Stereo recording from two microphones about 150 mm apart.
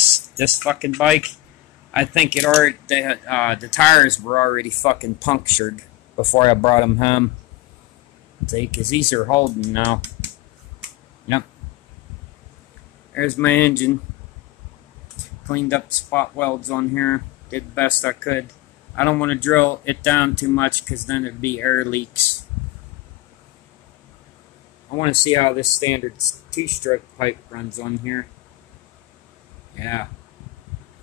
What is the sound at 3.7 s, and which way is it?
Speech, 20° left (ahead or behind).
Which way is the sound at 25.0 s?
30° left (ahead or behind).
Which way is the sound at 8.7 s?
25° left (ahead or behind).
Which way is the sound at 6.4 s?
30° left (ahead or behind).